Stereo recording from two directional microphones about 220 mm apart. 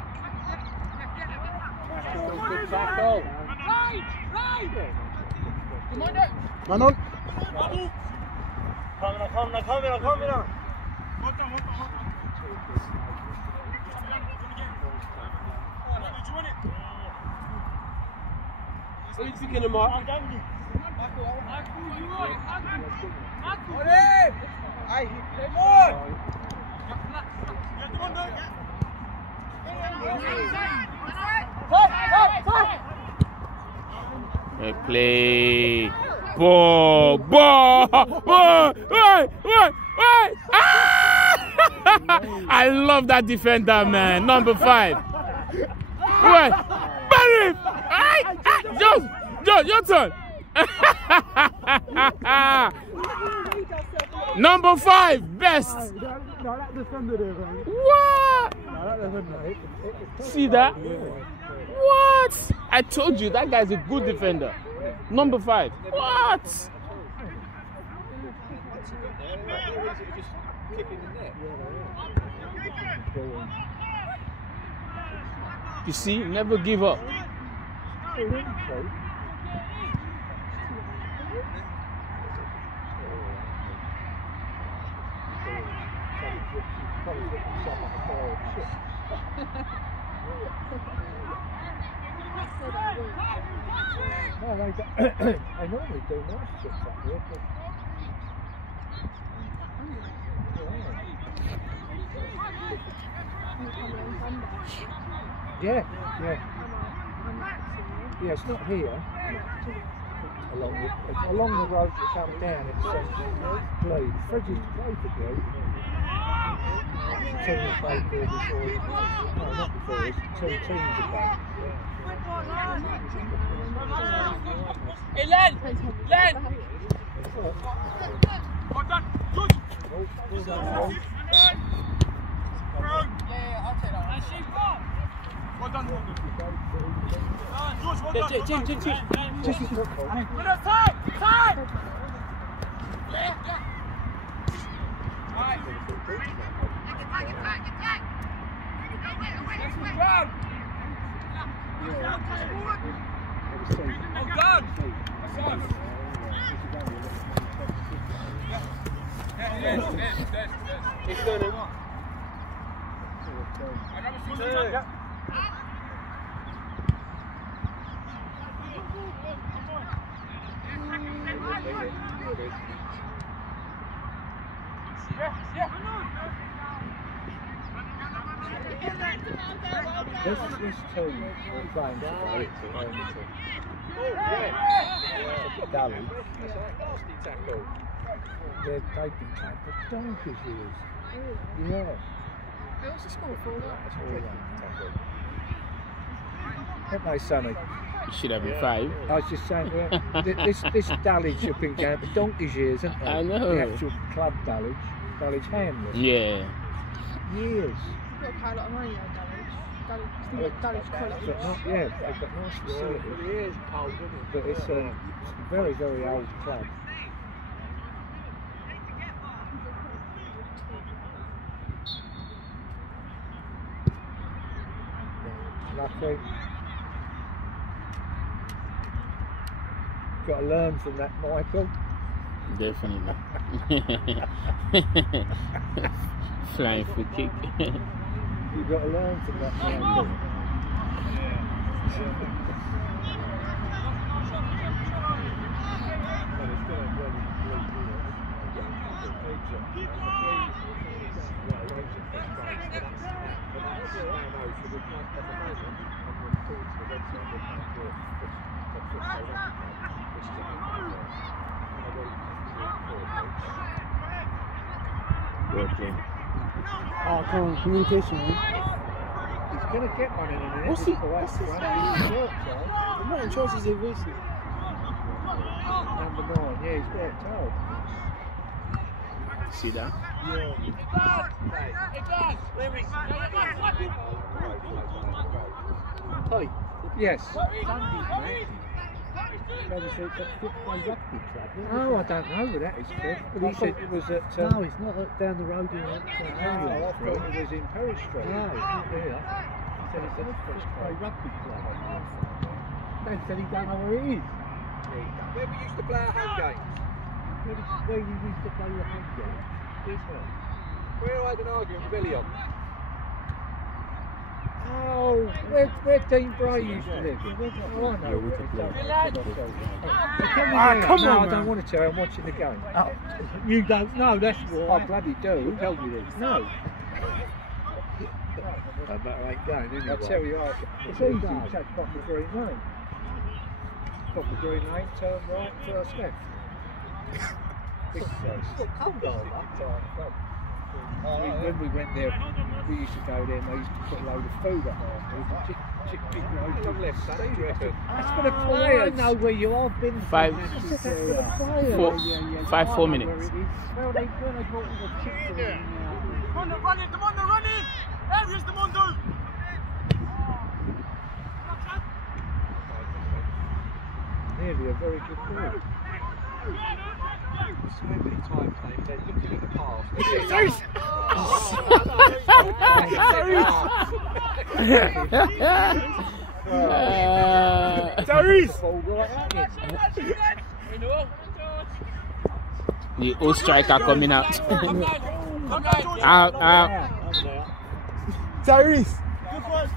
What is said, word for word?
Tackle. Right, right. Man on. Kamera, kamera, kamera, kamera. So you thinking of Mark? Play. Ball, ball, ball. Right, right, right. Ah! I love that defender, man. Number five. Right. Barry. Right. Joe, Joe, your turn. Number five, best. What? See that? What? I told you that guy's a good defender. Number five. What? You see, never give up. No, I, I normally do nice shit up here, but... Yeah, yeah. Yeah, it's not here. Along the, along the road that comes down, it's um, Glebe. Fred used to play for Glebe. Team he played for before he... No, not before, it's two teams ago. Hey, Len! Len! Well done! Good! Yeah, I'll take that. And she got! Well done, Morgan. George, well done. Jim, Jim, Jim. Minute, time! Time! Yeah, yeah. Right. Attack, attack, attack! Let's move round! Oh God! That's us! Yeah, yeah, yeah, yeah, yeah. He's doing it. Yeah. This this team we're playing today, Dally. They're taking time for donkey's years. Yeah. They also scored for that. Haven't they, Sonny? You should have your five. I was just saying, well, this this Dulwich up in Camp, donkey's years, isn't it? I know. The actual club Dulwich, Dulwich Hamlet. Yeah. Years. You've got to pay a lot of money on Dulwich. Dulwich, Dulwich College. Not, yeah, they've got nice facilities. Yeah, it is cold, isn't it? But it's a, it's a very, very old club. Lucky. Got to learn from that, Michael. Definitely. Flying free kick. You've got to learn from that, Michael. Working. Oh, cool. Communication. He's going to get one in a minute. What's he? What's his name? I'm not in charge of his voice. Number nine. Yeah, he's worked hard. See that? Yeah. Hey. Yes. Sunday, Oh, I don't know where that is, Kev. But he said it was at... Um, no, it's not at, down the road in... Uh, no, I thought it was in Perry Street. No, it's not here. He said it's at a rugby club. Ben said he don't know where it is. Where we used to play our home games. Where, did, where you used to play your home games? This one. Where I had an argument with Billy on. Oh, where, where Dean Bray used to live. Oh, I know. Ah, come on, no, I don't want to tell you, I'm watching the game. Oh, you don't know, that's what I bloody do. Tell me this. No. I better ain't going anyway. I'll tell you, it's easy to take Poplar Green Lane. Poplar Green Lane, turn right, first left. Big place. It's cold over. We, when we went there, we used to go there and they used to put a load of food up afterwards. Chick, chick, big road. Left, Sonny, do you reckon? That's for the players. Oh, I know where you are. Been five, that's for the players. Four, yeah, yeah, five, four minutes. Well, they, when they brought all the chicks in. Come on, run it, come on, run it! Areas, come on, dude! Nearly a very good ball. So many times they've been looking at the past. Jesus! The old striker coming out. Out, out. Tyrese!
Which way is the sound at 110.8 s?
20° left (ahead or behind).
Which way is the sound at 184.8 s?
25° right (ahead or behind).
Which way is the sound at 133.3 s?
20° left (ahead or behind).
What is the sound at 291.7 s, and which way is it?
Speech, 50° left (ahead or behind).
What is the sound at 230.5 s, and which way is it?
Speech, 50° left (ahead or behind).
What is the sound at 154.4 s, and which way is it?
A man's voice, 45° left (ahead or behind).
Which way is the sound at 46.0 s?
45° left (ahead or behind).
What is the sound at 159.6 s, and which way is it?
A man's voice, 55° left (ahead or behind).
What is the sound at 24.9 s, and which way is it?
Speech, 45° left (ahead or behind).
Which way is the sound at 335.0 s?
55° left (ahead or behind).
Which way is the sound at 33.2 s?
Centre (ahead or behind).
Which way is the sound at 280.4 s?
30° right (ahead or behind).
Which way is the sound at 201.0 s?
50° left (ahead or behind).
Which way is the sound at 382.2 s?
10° left (ahead or behind).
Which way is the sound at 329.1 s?
50° left (ahead or behind).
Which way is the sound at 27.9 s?
15° left (ahead or behind).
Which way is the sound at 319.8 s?
50° left (ahead or behind).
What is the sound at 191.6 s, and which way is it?
Speech, 55° left (ahead or behind).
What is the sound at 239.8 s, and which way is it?
Speech, 30° right (ahead or behind).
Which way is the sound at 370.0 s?
35° left (ahead or behind).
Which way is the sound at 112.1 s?
50° left (ahead or behind).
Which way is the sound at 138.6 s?
20° left (ahead or behind).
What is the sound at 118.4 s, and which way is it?
Speech, 30° right (ahead or behind).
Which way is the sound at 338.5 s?
50° left (ahead or behind).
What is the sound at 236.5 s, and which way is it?
Speech, 25° left (ahead or behind).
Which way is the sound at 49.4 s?
5° right (ahead or behind).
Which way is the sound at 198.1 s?
20° left (ahead or behind).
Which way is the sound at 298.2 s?
45° left (ahead or behind).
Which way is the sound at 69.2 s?
35° right (ahead or behind).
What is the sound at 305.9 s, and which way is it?
Speech, 45° right (ahead or behind).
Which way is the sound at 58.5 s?
25° right (ahead or behind).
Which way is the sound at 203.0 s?
25° left (ahead or behind).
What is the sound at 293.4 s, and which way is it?
Speech, 50° left (ahead or behind).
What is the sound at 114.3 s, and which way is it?
Speech, 50° left (ahead or behind).